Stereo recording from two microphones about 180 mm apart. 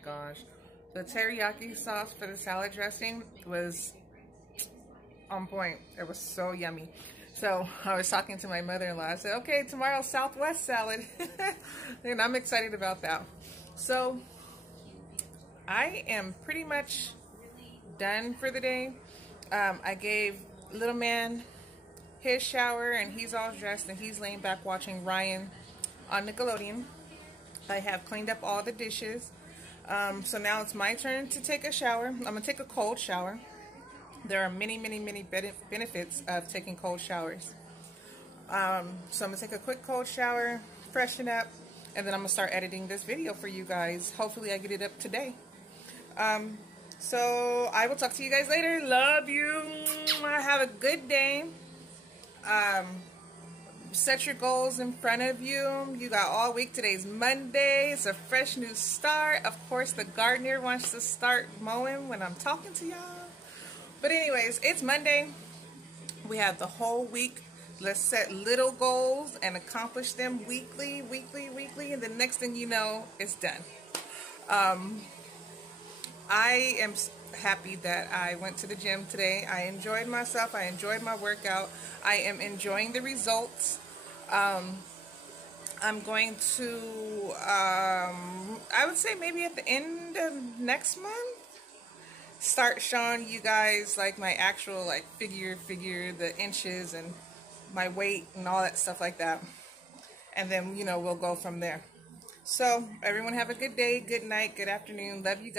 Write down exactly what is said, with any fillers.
Gosh, the teriyaki sauce for the salad dressing was on point. It was so yummy. So I was talking to my mother-in-law. I said, okay, tomorrow Southwest salad. And I'm excited about that. So I am pretty much done for the day. Um, I gave little man his shower and he's all dressed and he's laying back watching Ryan on Nickelodeon. I have cleaned up all the dishes. Um, so now it's my turn to take a shower. I'm going to take a cold shower. There are many, many, many benefits of taking cold showers. Um, so I'm going to take a quick cold shower, freshen up, and then I'm going to start editing this video for you guys. Hopefully I get it up today. Um, so I will talk to you guys later. Love you. Have a good day. Um, set your goals in front of you. You got all week. Today's Monday. It's a fresh new start. Of course, the gardener wants to start mowing when I'm talking to y'all. But anyways, it's Monday. We have the whole week. Let's set little goals and accomplish them weekly, weekly, weekly. And the next thing you know, it's done. Um, I am happy that I went to the gym today. I enjoyed myself. I enjoyed my workout. I am enjoying the results. Um, I'm going to, um, I would say maybe at the end of next month, start showing you guys like my actual like figure, figure, the inches and my weight and all that stuff like that. And then, you know, we'll go from there. So everyone have a good day, good night, good afternoon. Love you guys.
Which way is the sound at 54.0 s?
10° left (ahead or behind).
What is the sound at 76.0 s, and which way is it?
Speech, 15° left (ahead or behind).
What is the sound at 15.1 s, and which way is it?
A woman's voice, 5° left (ahead or behind).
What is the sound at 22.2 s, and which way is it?
A woman's voice, 5° left (ahead or behind).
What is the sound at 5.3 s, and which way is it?
Speech, 10° left (ahead or behind).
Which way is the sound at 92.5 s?
10° left (ahead or behind).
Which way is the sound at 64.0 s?
20° left (ahead or behind).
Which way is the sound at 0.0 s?
10° left (ahead or behind).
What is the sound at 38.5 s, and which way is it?
A woman's voice, 15° left (ahead or behind).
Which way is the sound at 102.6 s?
15° left (ahead or behind).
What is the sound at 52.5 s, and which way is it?
Speech, 15° left (ahead or behind).